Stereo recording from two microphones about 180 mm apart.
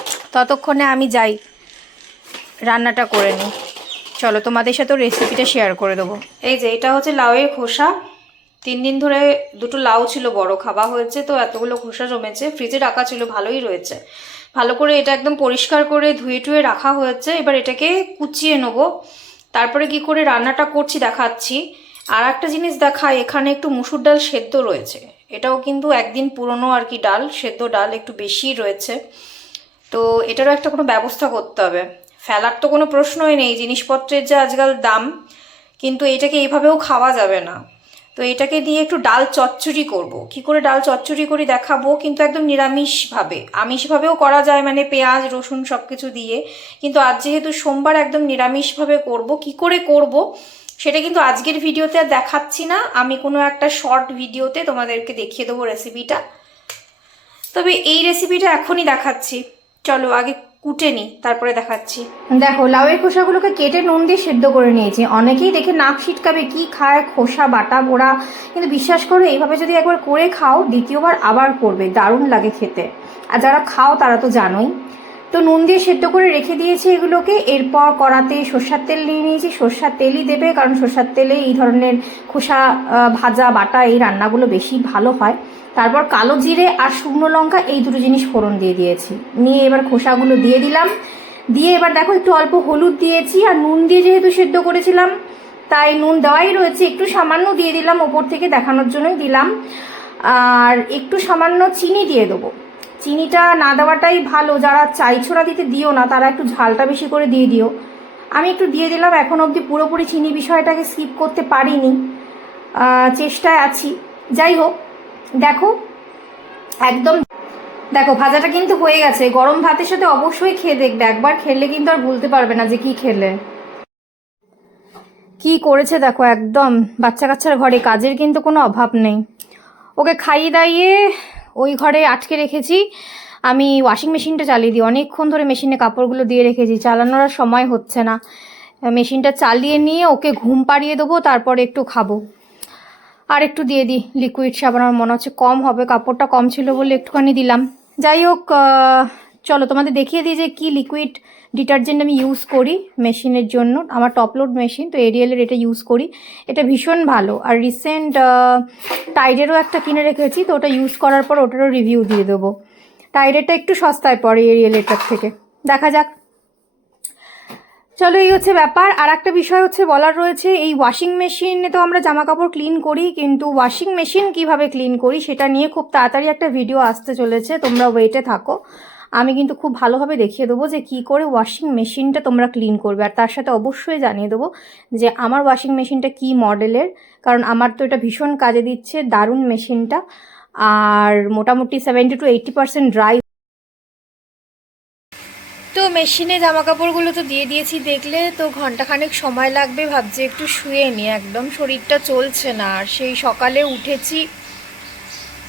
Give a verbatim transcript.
ততক্ষণে আমি যাই রান্নাটা করে নিই। চলো তোমাদের সাথেও রেসিপিটা শেয়ার করে দেবো। এই যে এটা হচ্ছে লাউয়ের খোসা। তিন দিন ধরে দুটো লাউ ছিল বড়, খাওয়া হয়েছে, তো এতগুলো খোসা জমেছে। ফ্রিজে রাখা ছিল, ভালোই রয়েছে। ভালো করে এটা একদম পরিষ্কার করে ধুয়ে টুয়ে রাখা হয়েছে। এবার এটাকে কুচিয়ে নেবো, তারপরে কি করে রান্নাটা করছি দেখাচ্ছি। আর একটা জিনিস দেখায়, এখানে একটু মুসুর ডাল সেদ্ধ রয়েছে। এটাও কিন্তু একদিন পুরনো আর কি ডাল, সেদ্ধ ডাল একটু বেশি রয়েছে। তো এটারও একটা কোনো ব্যবস্থা করতে হবে। ফেলার তো কোনো প্রশ্নই নেই, জিনিসপত্রের যে আজকাল দাম, কিন্তু এটাকে এইভাবেও খাওয়া যাবে না। তো এটাকে দিয়ে একটু ডাল চচ্চড়ি করব। কি করে ডাল চচ্চড়ি করি দেখাবো, কিন্তু একদম নিরামিষভাবে। আমিষভাবেও করা যায়, মানে পেঁয়াজ রসুন সব কিছু দিয়ে, কিন্তু আজ যেহেতু সোমবার একদম নিরামিষভাবে করব। কি করে করব সেটা কিন্তু আজকের ভিডিওতে আর দেখাচ্ছি না, আমি কোনো একটা শর্ট ভিডিওতে তোমাদেরকে দেখিয়ে দেবো রেসিপিটা। তবে এই রেসিপিটা এখনই দেখাচ্ছি, চলো আগে কুটে নিই তারপরে দেখাচ্ছি। দেখো লাউয়ের খোসাগুলোকে কেটে নুন দিয়ে সেদ্ধ করে নিয়েছি। অনেকেই দেখে নাক ছিটকাবে, কি খায় খোসা বাটা বোড়া, কিন্তু বিশ্বাস করো এইভাবে যদি একবার করে খাও দ্বিতীয়বার আবার করবে, দারুণ লাগে খেতে। আর যারা খাও তারা তো জানোই। তো নুন দিয়ে সেদ্ধ করে রেখে দিয়েছি এগুলোকে। এরপর কড়াতে সরষের তেল নিয়ে নিয়েছি। সরষের তেলই দেবে, কারণ সরষের তেলে এই ধরনের খোসা ভাজা বাটা এই রান্নাগুলো বেশি ভালো হয়। তারপর কালো জিরে আর শুকনো লঙ্কা এই দুটো জিনিস ফোড়ন দিয়ে দিয়েছি। নিয়ে এবার খোসাগুলো দিয়ে দিলাম। দিয়ে এবার দেখো একটু অল্প হলুদ দিয়েছি, আর নুন দিয়ে যেহেতু সেদ্ধ করেছিলাম তাই নুন দেওয়াই রয়েছে, একটু সামান্য দিয়ে দিলাম, ওপর থেকে দেখানোর জন্যই দিলাম। আর একটু সামান্য চিনি দিয়ে দেবো। চিনিটা না দেওয়াটাই ভালো, যারা চাইছো না দিতে দিও না, তারা একটু ঝালটা বেশি করে দিয়ে দিও। আমি একটু দিয়ে দিলাম। এখন অবধি পুরোপুরি চিনি বিষয়টাকে স্কিপ করতে পারিনি, চেষ্টায় আছি। যাই হোক, দেখো একদম দেখো ভাজাটা কিন্তু হয়ে গেছে। গরম ভাতের সাথে অবশ্যই খেয়ে দেখবে, একবার খেলে কিন্তু আর ভুলতে পারবে না যে কি খেলে। কি করেছে দেখো, একদম বাচ্চা কাচ্চার ঘরে কাজের কিন্তু কোনো অভাব নেই। ওকে খাইয়ে দাইয়ে ওই ঘরে আটকে রেখেছি। আমি ওয়াশিং মেশিনটা চালিয়ে দিই, অনেকক্ষণ ধরে মেশিনে কাপড়গুলো দিয়ে রেখেছি, চালানোর আর সময় হচ্ছে না। মেশিনটা চালিয়ে নিয়ে ওকে ঘুম পাড়িয়ে দেবো, তারপরে একটু খাবো। আর একটু দিয়ে দিই লিকুইড সাবান, আমার মনে হচ্ছে কম হবে, কাপড়টা কম ছিল বলে একটুখানি দিলাম। যাই হোক, চলো তোমাদের দেখিয়ে দিই যে কি লিকুইড ডিটারজেন্ট আমি ইউজ করি মেশিনের জন্য। আমার টপলোড মেশিন, তো এরিয়েলের এটা ইউজ করি। এটা ভীষণ ভালো। আর রিসেন্ট টাইডেরও একটা কিনে রেখেছি, তো ওটা ইউজ করার পর ওটারও রিভিউ দিয়ে দেবো। টাইডেরটা একটু সস্তায় পড়ে এরিয়েলেরটার থেকে, দেখা যাক। চলো, এই হচ্ছে ব্যাপার। আর একটা বিষয় হচ্ছে বলার রয়েছে, এই ওয়াশিং মেশিনে তো আমরা জামা কাপড় ক্লিন করি, কিন্তু ওয়াশিং মেশিন কিভাবে ক্লিন করি সেটা নিয়ে খুব তাড়াতাড়ি একটা ভিডিও আসতে চলেছে, তোমরা ওয়েটে থাকো। আমি কিন্তু খুব ভালোভাবে দেখিয়ে দেবো যে কি করে ওয়াশিং মেশিনটা তোমরা ক্লিন করবে। আর তার সাথে অবশ্যই জানিয়ে দেবো যে আমার ওয়াশিং মেশিনটা কি মডেলের, কারণ আমার তো এটা ভীষণ কাজে দিচ্ছে, দারুণ মেশিনটা। আর মোটামুটি seventy two eighty percent dry. তো মেশিনে জামা কাপড়গুলো তো দিয়ে দিয়েছি দেখলে, তো ঘন্টাখানেক সময় লাগবে, ভাবছি একটু শুয়ে নিই, একদম শরীরটা চলছে না। আর সেই সকালে উঠেছি,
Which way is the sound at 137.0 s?
Centre (ahead or behind).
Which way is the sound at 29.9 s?
Centre (ahead or behind).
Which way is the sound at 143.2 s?
5° right (ahead or behind).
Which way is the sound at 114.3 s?
10° right (ahead or behind).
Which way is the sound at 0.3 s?
5° left (ahead or behind).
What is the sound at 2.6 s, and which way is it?
A woman's voice, 5° left (ahead or behind).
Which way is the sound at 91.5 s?
10° right (ahead or behind).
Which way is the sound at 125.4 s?
15° right (ahead or behind).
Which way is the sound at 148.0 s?
15° right (ahead or behind).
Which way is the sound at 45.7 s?
Centre (ahead or behind).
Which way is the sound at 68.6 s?
15° right (ahead or behind).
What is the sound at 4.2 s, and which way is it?
A woman's voice, 5° left (ahead or behind).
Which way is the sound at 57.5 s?
Centre (ahead or behind).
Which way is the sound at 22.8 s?
Centre (ahead or behind).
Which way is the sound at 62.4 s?
20° right (ahead or behind).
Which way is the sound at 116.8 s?
5° right (ahead or behind).